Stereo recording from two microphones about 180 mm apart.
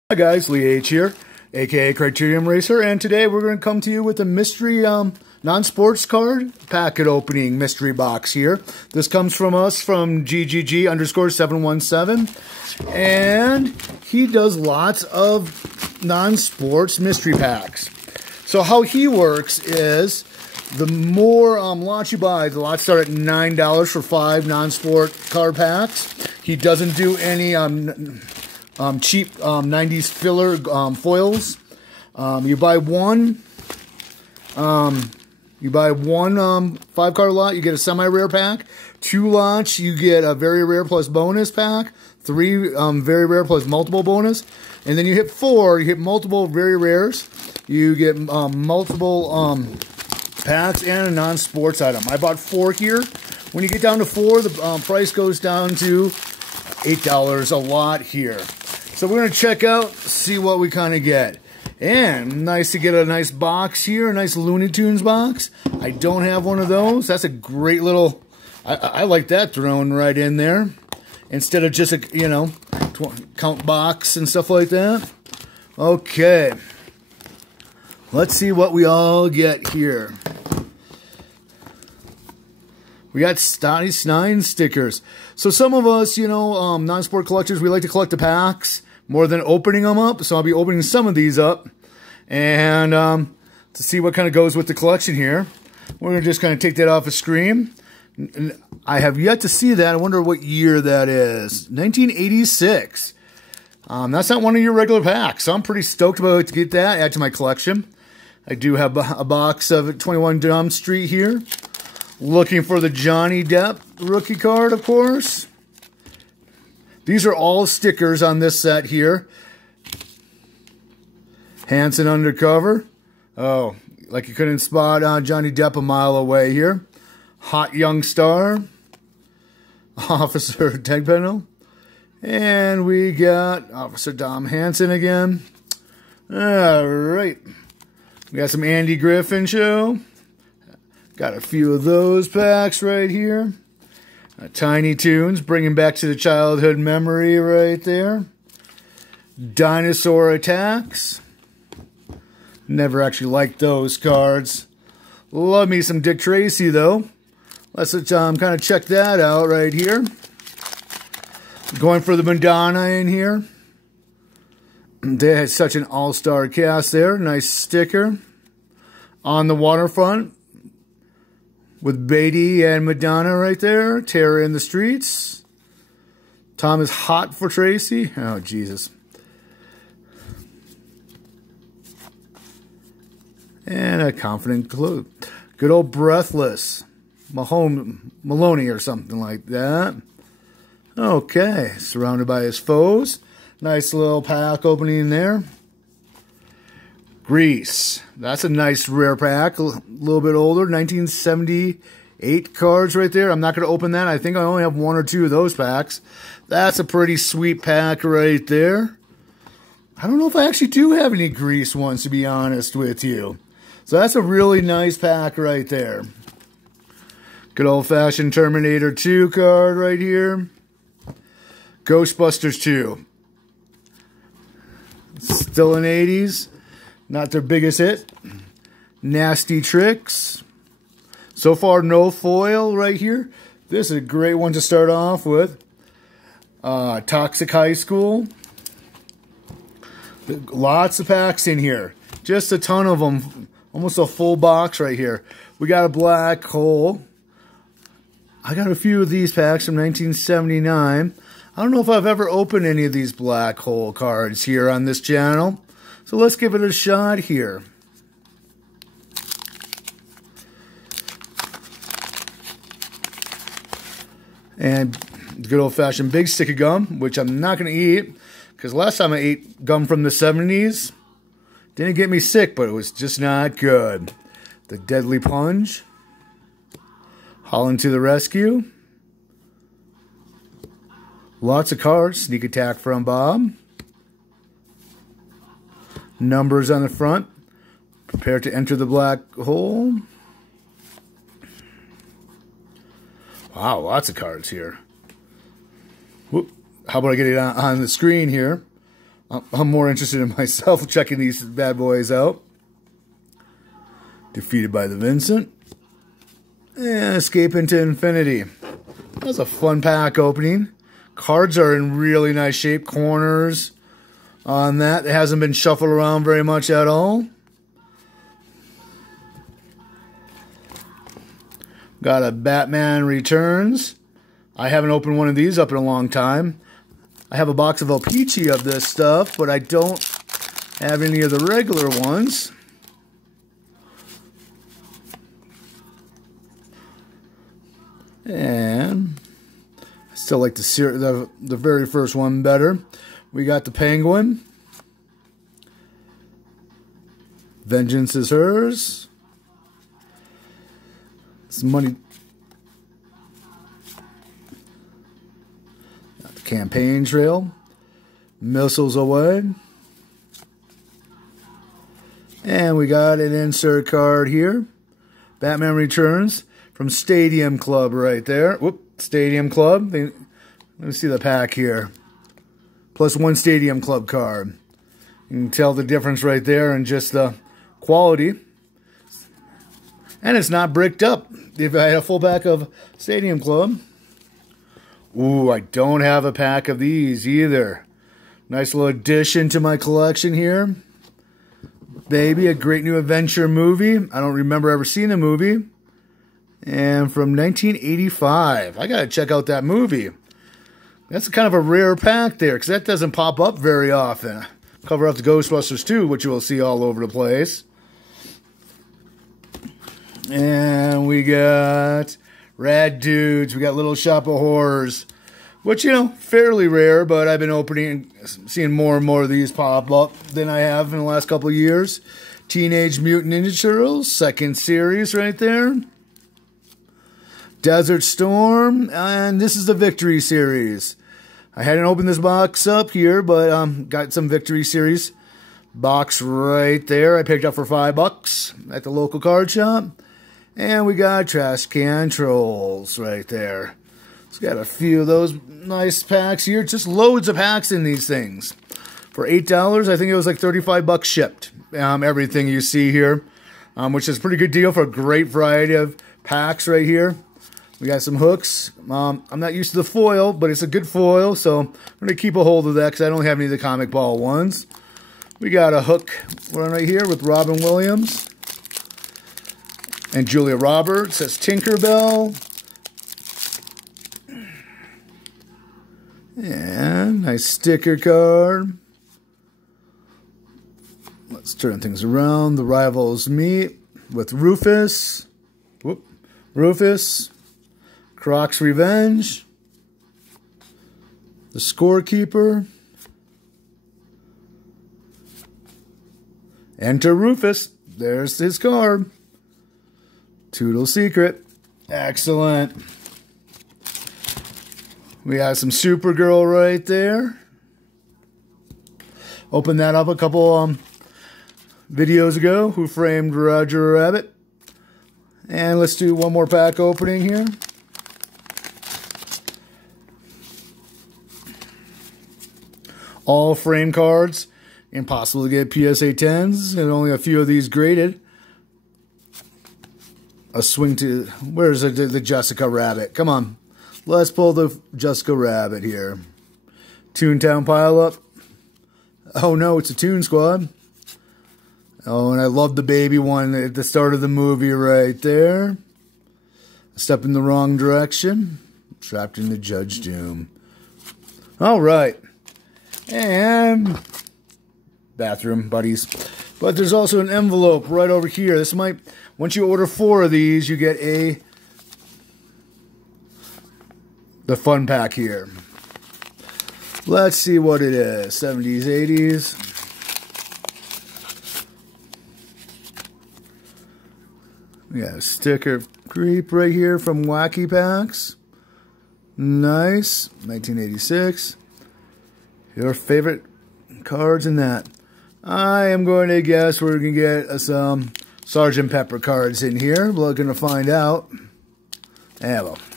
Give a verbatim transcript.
Hi guys, Lee H here, aka Criterium Racer, and today we're going to come to you with a mystery um, non-sports card packet opening mystery box here. This comes from us from G G G underscore seven one seven, and he does lots of non-sports mystery packs. So how he works is the more um, lots you buy, the lots start at nine dollars for five non-sport card packs. He doesn't do any um, um, cheap um, nineties filler um, foils. Um, you buy one, um, you buy one um, five card lot, you get a semi-rare pack. Two lots, you get a very rare plus bonus pack. Three um, very rare plus multiple bonus. And then you hit four, you hit multiple very rares. You get um, multiple um, packs and a non-sports item. I bought four here. When you get down to four, the um, price goes down to eight dollars a lot here. So we're going to check out, see what we kind of get. And nice to get a nice box here, a nice Looney Tunes box. I don't have one of those. That's a great little, I, I like that thrown right in there. Instead of just a, you know, count box and stuff like that. Okay. Let's see what we all get here. We got Scotty Snine stickers. So some of us, you know, um, non-sport collectors, we like to collect the packs more than opening them up. So I'll be opening some of these up. And um, to see what kind of goes with the collection here. We're going to just kind of take that off the screen. I have yet to see that. I wonder what year that is. nineteen eighty-six. Um, that's not one of your regular packs. So I'm pretty stoked about to get that, add to my collection. I do have a box of twenty-one Jump Street here. Looking for the Johnny Depp rookie card, of course. These are all stickers on this set here. Hanson Undercover. Oh, like you couldn't spot uh, Johnny Depp a mile away here. Hot Young Star. Officer Tegpenno. And we got Officer Dom Hanson again. All right. We got some Andy Griffin Show. Got a few of those packs right here. Uh, Tiny Toons, bringing back to the childhood memory right there. Dinosaur Attacks. Never actually liked those cards. Love me some Dick Tracy, though. Let's um, kind of check that out right here. Going for the Madonna in here. They had such an all-star cast there. Nice sticker. On the Waterfront. with Beatty and Madonna right there. Terror in the Streets. Tom is hot for Tracy. Oh, Jesus. And a confident clue. Good old Breathless. Mahone, Maloney or something like that. Okay. Surrounded by his foes. Nice little pack opening there. Grease. That's a nice rare pack. A little bit older. nineteen seventy-eight cards right there. I'm not going to open that. I think I only have one or two of those packs. That's a pretty sweet pack right there. I don't know if I actually do have any Grease ones, to be honest with you. So that's a really nice pack right there. Good old-fashioned Terminator two card right here. Ghostbusters two. Still in eighties. Not their biggest hit. Nasty Tricks. So far, no foil right here. This is a great one to start off with. Uh, Toxic High School. Lots of packs in here. Just a ton of them. Almost a full box right here. We got a Black Hole. I got a few of these packs from nineteen seventy-nine. I don't know if I've ever opened any of these Black Hole cards here on this channel. So let's give it a shot here. And good old-fashioned big stick of gum, which I'm not going to eat. Because last time I ate gum from the seventies, didn't get me sick, but it was just not good. The Deadly Punch. Holland to the Rescue. Lots of cards. Sneak Attack from Bob. Numbers on the front. Prepare to enter the black hole. Wow, lots of cards here. Whoop. How about I get it on, on the screen here? I'm more interested in myself checking these bad boys out. Defeated by the Vincent. And Escape into Infinity. That was a fun pack opening. Cards are in really nice shape. Corners on that. It hasn't been shuffled around very much at all. Got a Batman Returns. I haven't opened one of these up in a long time. I have a box of O-Pee-Chee of this stuff, but I don't have any of the regular ones. And I still like the, the, the very first one better. We got the Penguin. Vengeance is Hers. Some money. Got the Campaign Trail. Missiles Away. And we got an insert card here. Batman Returns. From Stadium Club right there. Whoop, Stadium Club. Let me see the pack here. Plus one Stadium Club card. You can tell the difference right there in just the quality. And it's not bricked up. If I had a full pack of Stadium Club. Ooh, I don't have a pack of these either. Nice little addition to my collection here. Baby, a Great New Adventure movie. I don't remember ever seeing the movie. And from nineteen eighty-five. I got to check out that movie. That's kind of a rare pack there, because that doesn't pop up very often. Cover up the Ghostbusters two, which you will see all over the place. And we got Rad Dudes. We got Little Shop of Horrors. Which, you know, fairly rare, but I've been opening, seeing more and more of these pop up than I have in the last couple of years. Teenage Mutant Ninja Turtles, second series right there. Desert Storm, and this is the Victory series. I hadn't opened this box up here, but um, got some Victory series box right there. I picked up for five bucks at the local card shop. And we got Trash Can Trolls right there. It's got a few of those nice packs here. Just loads of packs in these things. For eight dollars, I think it was like thirty-five bucks shipped. Um, everything you see here, um, which is a pretty good deal for a great variety of packs right here. We got some hooks. Um, I'm not used to the foil, but it's a good foil, so I'm going to keep a hold of that because I don't have any of the comic ball ones. We got a hook one right here with Robin Williams and Julia Roberts. That's Tinkerbell. And nice sticker card. Let's turn things around. The Rivals Meet with Rufus. Whoop. Rufus. Croc's Revenge, the Scorekeeper, Enter Rufus. There's his card. Toodle Secret. Excellent. We have some Supergirl right there. Opened that up a couple um, videos ago. Who Framed Roger Rabbit. And let's do one more pack opening here. All frame cards. Impossible to get P S A tens. And only a few of these graded. A swing to... Where's the, the Jessica Rabbit? Come on. Let's pull the Jessica Rabbit here. Toontown Pileup. Oh no, it's a Toon Squad. Oh, and I love the baby one at the start of the movie right there. A Step in the Wrong Direction. Trapped in the Judge Doom. All right. And Bathroom Buddies. But there's also an envelope right over here. This might, once you order four of these, you get a the fun pack here. Let's see what it is. seventies, eighties. We got a sticker creep right here from Wacky Packs. Nice. nineteen eighty-six. Your favorite cards in that. I am going to guess we're going to get some Sergeant Pepper cards in here. We're going to find out. Yeah, well.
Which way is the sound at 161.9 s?
Centre (ahead or behind).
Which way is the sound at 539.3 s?
25° left (ahead or behind).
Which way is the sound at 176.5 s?
15° left (ahead or behind).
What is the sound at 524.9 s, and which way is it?
Speech, 25° left (ahead or behind).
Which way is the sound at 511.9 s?
15° left (ahead or behind).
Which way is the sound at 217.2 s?
10° left (ahead or behind).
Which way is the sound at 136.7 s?
25° left (ahead or behind).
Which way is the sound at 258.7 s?
5° left (ahead or behind).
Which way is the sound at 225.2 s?
10° left (ahead or behind).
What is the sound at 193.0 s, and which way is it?
Speech, 25° left (ahead or behind).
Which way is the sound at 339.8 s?
20° left (ahead or behind).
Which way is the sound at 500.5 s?
25° left (ahead or behind).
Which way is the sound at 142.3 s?
5° right (ahead or behind).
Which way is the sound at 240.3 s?
20° left (ahead or behind).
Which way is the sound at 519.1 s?
10° right (ahead or behind).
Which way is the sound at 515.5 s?
15° left (ahead or behind).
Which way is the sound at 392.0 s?
10° left (ahead or behind).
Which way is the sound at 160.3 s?
5° left (ahead or behind).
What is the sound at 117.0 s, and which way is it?
Speech, centre (ahead or behind).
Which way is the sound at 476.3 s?
20° left (ahead or behind).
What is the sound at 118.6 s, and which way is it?
Speech, 25° left (ahead or behind).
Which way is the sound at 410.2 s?
25° left (ahead or behind).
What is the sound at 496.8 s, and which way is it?
Speech, 25° left (ahead or behind).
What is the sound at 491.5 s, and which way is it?
Speech, 30° left (ahead or behind).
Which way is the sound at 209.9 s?
10° left (ahead or behind).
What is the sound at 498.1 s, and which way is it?
Speech, 20° left (ahead or behind).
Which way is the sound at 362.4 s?
20° left (ahead or behind).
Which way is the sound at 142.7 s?
15° left (ahead or behind).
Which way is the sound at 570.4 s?
15° left (ahead or behind).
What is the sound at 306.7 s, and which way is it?
Speech, 15° left (ahead or behind).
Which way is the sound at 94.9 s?
15° left (ahead or behind).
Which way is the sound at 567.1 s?
20° left (ahead or behind).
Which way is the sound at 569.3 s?
10° left (ahead or behind).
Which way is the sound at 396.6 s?
10° left (ahead or behind).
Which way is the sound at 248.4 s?
10° left (ahead or behind).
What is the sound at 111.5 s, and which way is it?
Speech, 10° left (ahead or behind).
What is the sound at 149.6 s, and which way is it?
Speech, 10° left (ahead or behind).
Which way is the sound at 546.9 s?
25° left (ahead or behind).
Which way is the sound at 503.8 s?
45° left (ahead or behind).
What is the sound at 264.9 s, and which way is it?
Speech, centre (ahead or behind).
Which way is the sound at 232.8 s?
25° left (ahead or behind).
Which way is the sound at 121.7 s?
20° left (ahead or behind).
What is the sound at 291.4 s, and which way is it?
Music, 10° left (ahead or behind).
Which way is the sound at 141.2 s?
Centre (ahead or behind).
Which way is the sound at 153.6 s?
30° left (ahead or behind).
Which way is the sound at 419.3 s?
25° left (ahead or behind).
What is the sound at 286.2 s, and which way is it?
Speech, 10° left (ahead or behind).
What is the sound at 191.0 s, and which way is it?
Speech, 15° left (ahead or behind).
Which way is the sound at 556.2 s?
30° left (ahead or behind).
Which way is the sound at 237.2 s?
10° right (ahead or behind).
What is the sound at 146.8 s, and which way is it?
Speech, 20° left (ahead or behind).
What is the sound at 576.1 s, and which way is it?
Speech, 20° left (ahead or behind).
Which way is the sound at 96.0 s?
20° left (ahead or behind).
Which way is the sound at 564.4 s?
5° left (ahead or behind).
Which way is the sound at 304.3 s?
15° left (ahead or behind).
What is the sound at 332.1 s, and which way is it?
Speech, centre (ahead or behind).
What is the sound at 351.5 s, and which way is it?
Speech, 25° left (ahead or behind).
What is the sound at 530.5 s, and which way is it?
Speech, 30° left (ahead or behind).